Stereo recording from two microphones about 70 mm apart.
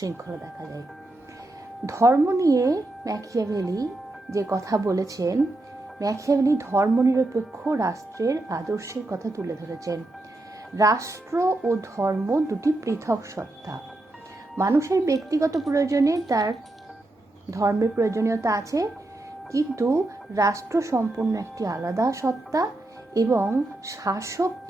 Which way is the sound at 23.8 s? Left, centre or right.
Right.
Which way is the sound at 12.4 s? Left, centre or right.
Right.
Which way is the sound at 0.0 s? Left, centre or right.
Right.